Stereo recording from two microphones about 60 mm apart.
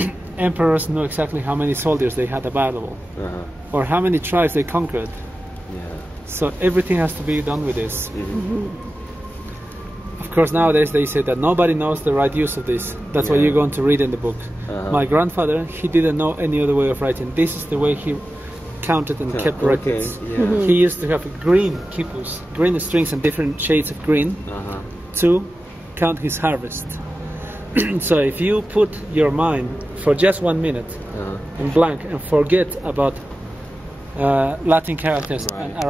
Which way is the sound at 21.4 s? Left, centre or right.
Centre.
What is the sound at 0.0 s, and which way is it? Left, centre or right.
Speech, right.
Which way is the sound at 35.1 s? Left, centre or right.
Right.